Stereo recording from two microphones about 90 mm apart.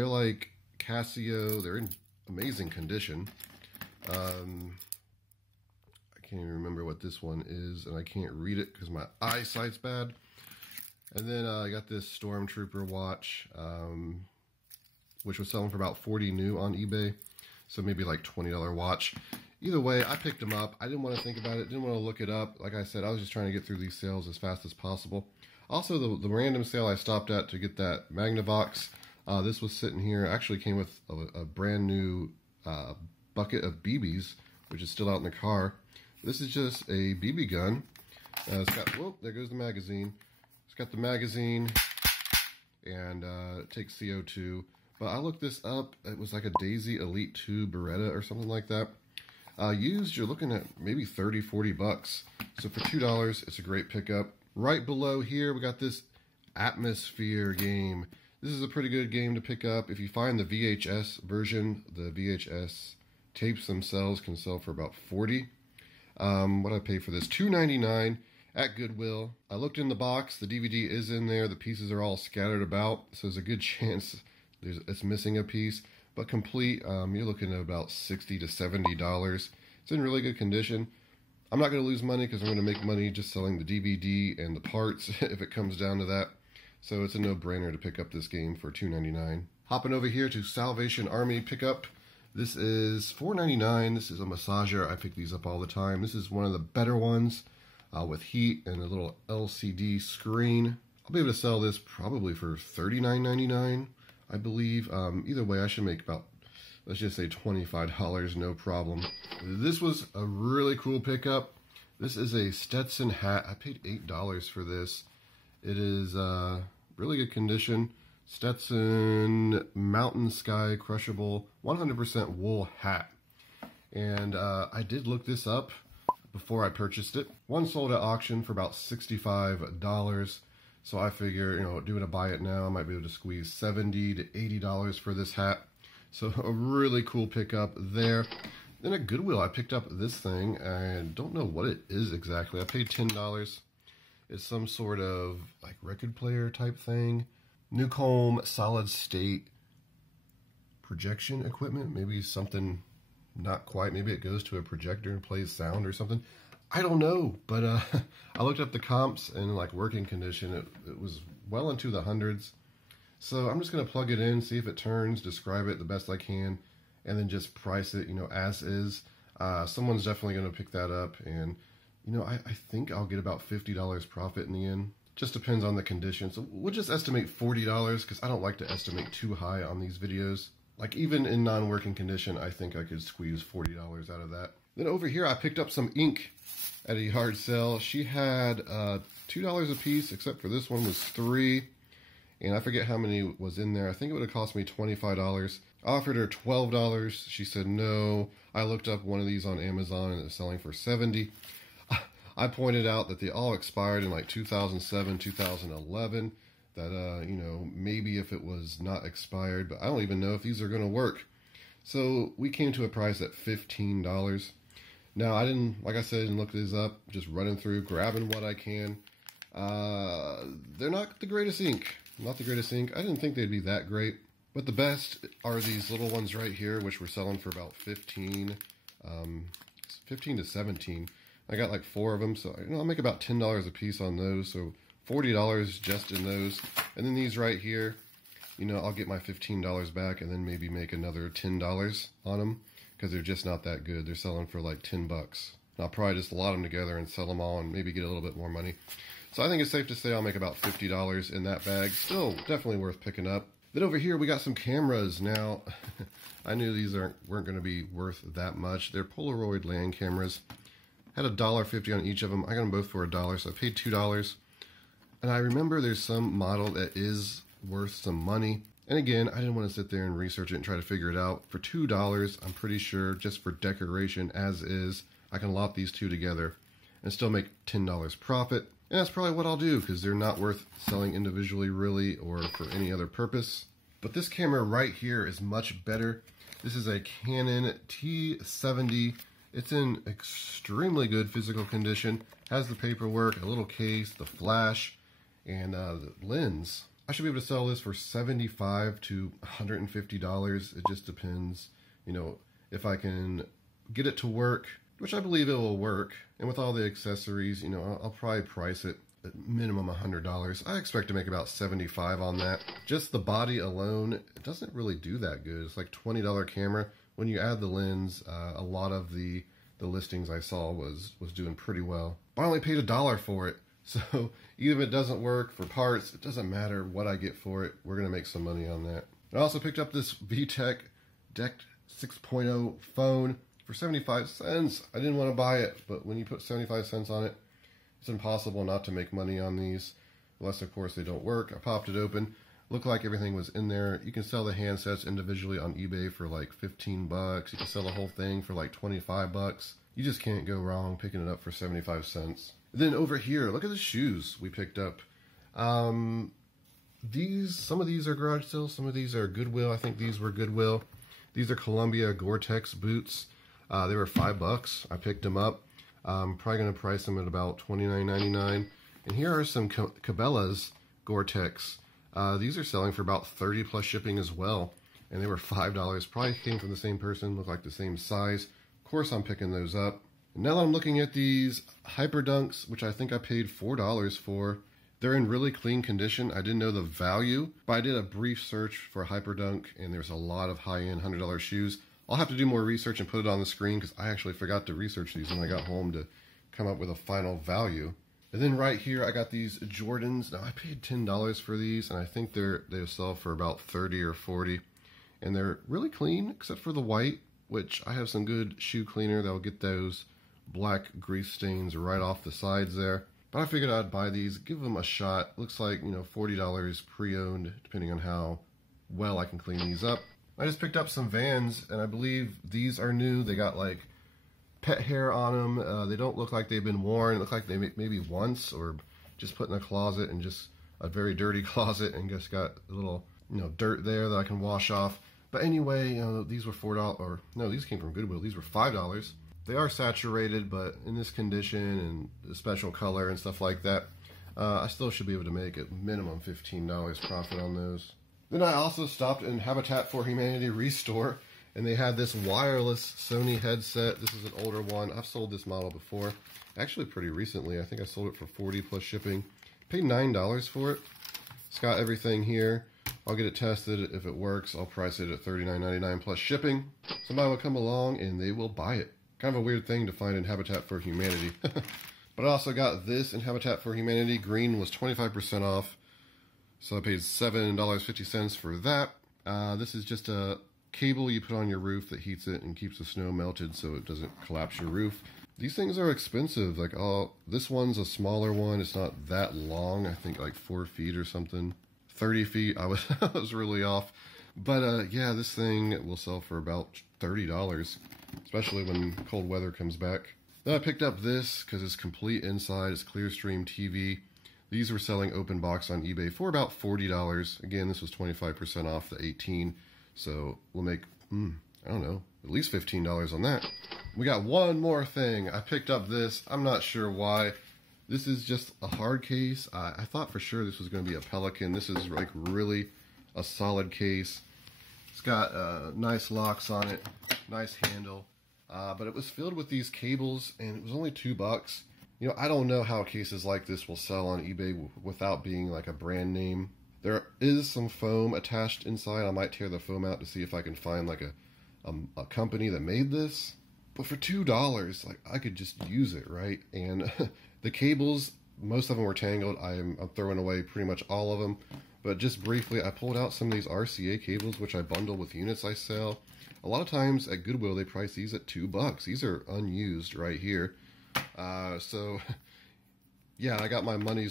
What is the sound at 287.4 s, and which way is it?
Speech, 5° left (ahead or behind).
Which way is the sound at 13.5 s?
30° left (ahead or behind).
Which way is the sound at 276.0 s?
20° left (ahead or behind).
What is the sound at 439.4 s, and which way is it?
Speech, 35° left (ahead or behind).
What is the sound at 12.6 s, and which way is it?
Speech, 35° left (ahead or behind).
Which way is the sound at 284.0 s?
5° left (ahead or behind).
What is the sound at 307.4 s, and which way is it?
Speech, 15° left (ahead or behind).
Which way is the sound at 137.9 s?
5° left (ahead or behind).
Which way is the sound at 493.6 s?
5° left (ahead or behind).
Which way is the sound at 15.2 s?
15° left (ahead or behind).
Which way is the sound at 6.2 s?
20° left (ahead or behind).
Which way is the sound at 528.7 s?
10° left (ahead or behind).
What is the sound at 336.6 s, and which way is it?
Speech, 5° left (ahead or behind).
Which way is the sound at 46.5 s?
5° left (ahead or behind).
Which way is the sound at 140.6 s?
5° left (ahead or behind).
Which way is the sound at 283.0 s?
20° left (ahead or behind).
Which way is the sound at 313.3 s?
15° left (ahead or behind).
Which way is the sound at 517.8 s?
15° left (ahead or behind).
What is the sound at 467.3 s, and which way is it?
Speech, 15° left (ahead or behind).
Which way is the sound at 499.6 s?
15° left (ahead or behind).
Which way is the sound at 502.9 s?
30° left (ahead or behind).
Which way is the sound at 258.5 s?
10° left (ahead or behind).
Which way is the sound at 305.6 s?
15° left (ahead or behind).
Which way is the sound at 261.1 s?
10° left (ahead or behind).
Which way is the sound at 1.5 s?
30° left (ahead or behind).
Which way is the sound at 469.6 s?
10° left (ahead or behind).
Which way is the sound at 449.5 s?
25° left (ahead or behind).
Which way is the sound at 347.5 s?
Centre (ahead or behind).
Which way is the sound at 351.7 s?
20° left (ahead or behind).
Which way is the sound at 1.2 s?
15° left (ahead or behind).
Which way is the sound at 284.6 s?
15° left (ahead or behind).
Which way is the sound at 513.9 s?
15° left (ahead or behind).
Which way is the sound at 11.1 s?
10° left (ahead or behind).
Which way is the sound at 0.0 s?
10° left (ahead or behind).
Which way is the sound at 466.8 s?
Centre (ahead or behind).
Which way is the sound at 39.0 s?
20° left (ahead or behind).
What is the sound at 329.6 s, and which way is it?
Speech, 15° left (ahead or behind).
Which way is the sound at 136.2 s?
25° left (ahead or behind).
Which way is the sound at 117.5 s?
30° left (ahead or behind).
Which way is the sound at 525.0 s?
30° left (ahead or behind).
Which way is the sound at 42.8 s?
15° left (ahead or behind).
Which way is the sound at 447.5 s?
20° left (ahead or behind).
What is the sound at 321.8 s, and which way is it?
Speech, 10° left (ahead or behind).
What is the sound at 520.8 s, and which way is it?
Speech, centre (ahead or behind).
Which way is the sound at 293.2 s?
15° left (ahead or behind).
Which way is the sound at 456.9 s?
30° left (ahead or behind).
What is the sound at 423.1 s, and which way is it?
Speech, 20° left (ahead or behind).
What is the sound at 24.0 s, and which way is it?
Speech, 5° left (ahead or behind).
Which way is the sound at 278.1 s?
15° left (ahead or behind).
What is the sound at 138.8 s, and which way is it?
Speech, 15° left (ahead or behind).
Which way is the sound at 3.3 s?
55° right (ahead or behind).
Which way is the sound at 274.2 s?
10° left (ahead or behind).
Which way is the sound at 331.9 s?
15° left (ahead or behind).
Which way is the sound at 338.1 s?
15° left (ahead or behind).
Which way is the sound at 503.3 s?
15° left (ahead or behind).